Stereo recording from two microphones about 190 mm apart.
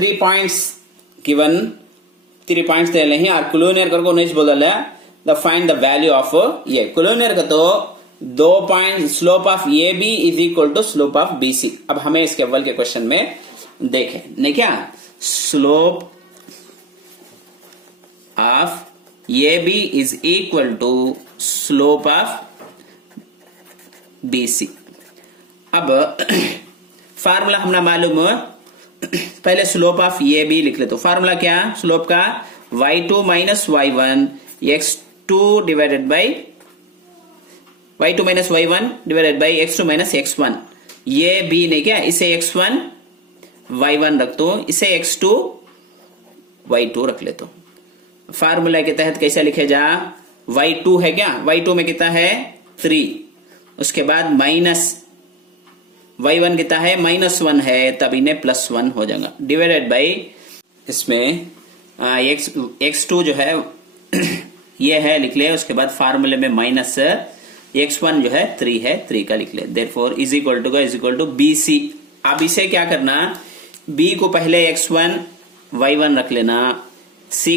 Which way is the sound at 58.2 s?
50° right (ahead or behind).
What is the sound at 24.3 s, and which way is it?
Speech, 55° right (ahead or behind).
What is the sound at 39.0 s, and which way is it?
Speech, 45° right (ahead or behind).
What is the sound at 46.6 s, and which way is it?
Speech, 45° right (ahead or behind).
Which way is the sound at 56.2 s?
45° right (ahead or behind).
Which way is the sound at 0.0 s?
20° right (ahead or behind).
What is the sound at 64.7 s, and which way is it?
Speech, 45° right (ahead or behind).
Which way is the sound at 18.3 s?
50° right (ahead or behind).